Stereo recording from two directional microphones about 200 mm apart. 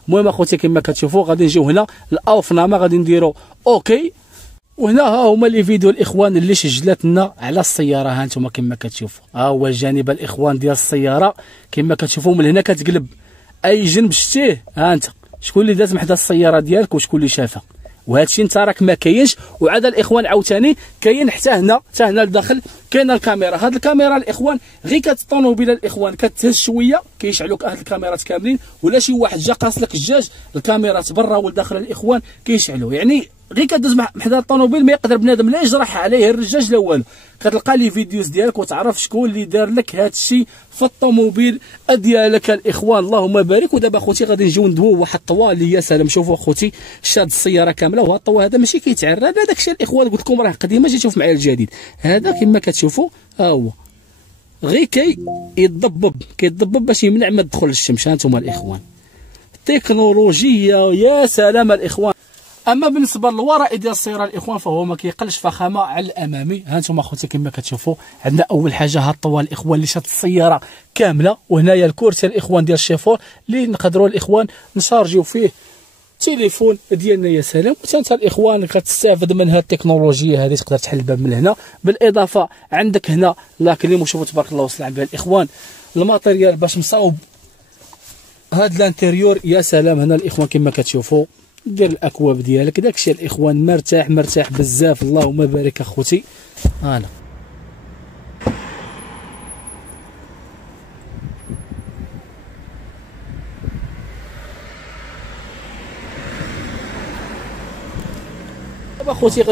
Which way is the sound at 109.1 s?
Centre (ahead or behind).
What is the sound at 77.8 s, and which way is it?
Speech, 30° right (ahead or behind).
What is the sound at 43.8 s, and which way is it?
Speech, 55° left (ahead or behind).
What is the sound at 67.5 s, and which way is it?
Speech, 5° right (ahead or behind).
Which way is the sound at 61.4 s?
10° left (ahead or behind).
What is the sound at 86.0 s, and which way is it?
Speech, 45° left (ahead or behind).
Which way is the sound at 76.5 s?
50° right (ahead or behind).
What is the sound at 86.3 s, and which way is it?
Speech, 55° left (ahead or behind).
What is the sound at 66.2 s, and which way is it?
Speech, 55° right (ahead or behind).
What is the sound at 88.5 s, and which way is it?
Speech, 55° left (ahead or behind).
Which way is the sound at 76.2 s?
25° right (ahead or behind).